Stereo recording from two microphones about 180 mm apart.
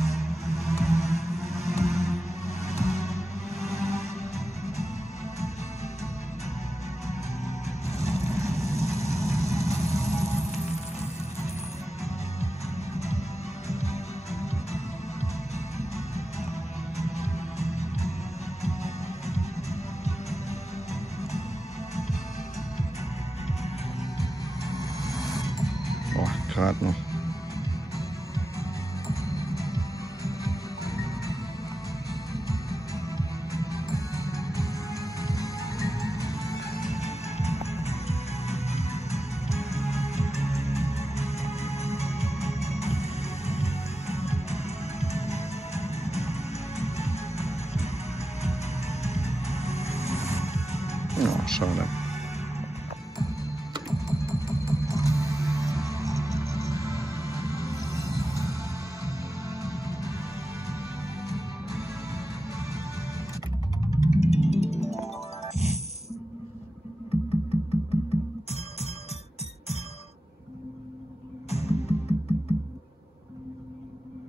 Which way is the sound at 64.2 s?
35° left (ahead or behind).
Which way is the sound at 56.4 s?
15° right (ahead or behind).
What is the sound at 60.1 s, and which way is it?
Music, 15° right (ahead or behind).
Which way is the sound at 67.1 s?
35° left (ahead or behind).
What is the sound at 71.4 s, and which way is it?
Music, 35° left (ahead or behind).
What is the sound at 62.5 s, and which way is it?
Music, 15° right (ahead or behind).